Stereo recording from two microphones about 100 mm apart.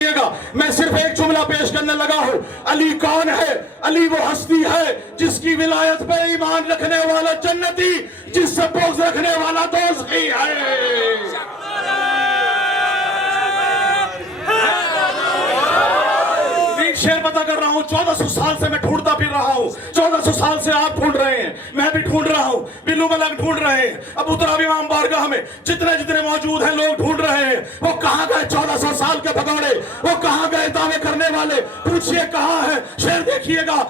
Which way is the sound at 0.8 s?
20° left (ahead or behind).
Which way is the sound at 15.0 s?
5° left (ahead or behind).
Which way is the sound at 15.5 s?
15° left (ahead or behind).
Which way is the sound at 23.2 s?
20° left (ahead or behind).